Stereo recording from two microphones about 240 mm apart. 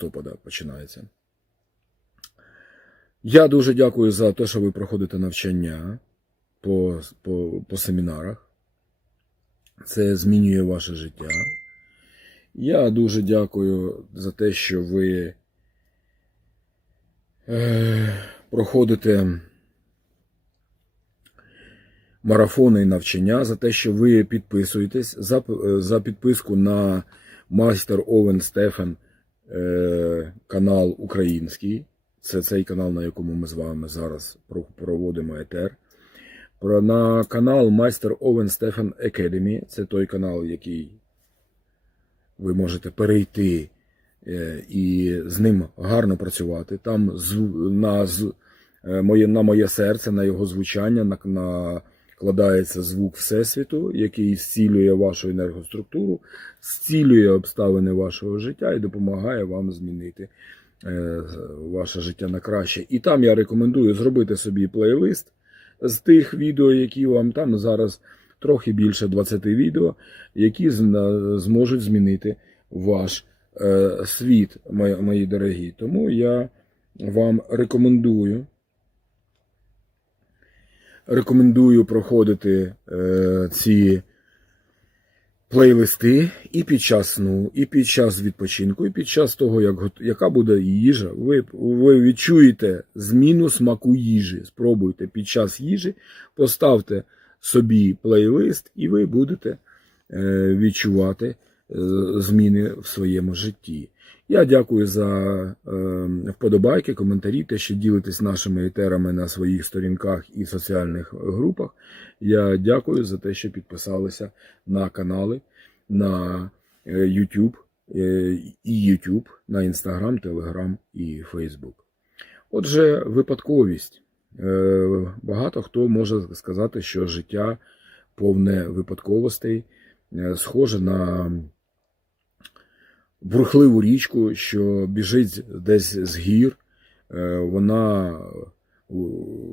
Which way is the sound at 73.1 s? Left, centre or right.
Centre.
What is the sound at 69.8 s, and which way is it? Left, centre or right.
Speech, centre.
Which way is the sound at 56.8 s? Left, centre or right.
Centre.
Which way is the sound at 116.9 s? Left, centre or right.
Centre.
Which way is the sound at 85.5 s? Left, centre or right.
Centre.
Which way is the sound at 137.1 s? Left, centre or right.
Centre.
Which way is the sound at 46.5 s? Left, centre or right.
Centre.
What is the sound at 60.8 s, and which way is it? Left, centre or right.
Speech, centre.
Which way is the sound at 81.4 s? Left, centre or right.
Centre.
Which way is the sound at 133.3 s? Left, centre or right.
Centre.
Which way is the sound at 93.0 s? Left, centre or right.
Centre.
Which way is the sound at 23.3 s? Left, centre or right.
Centre.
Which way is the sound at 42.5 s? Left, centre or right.
Centre.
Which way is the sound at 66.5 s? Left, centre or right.
Centre.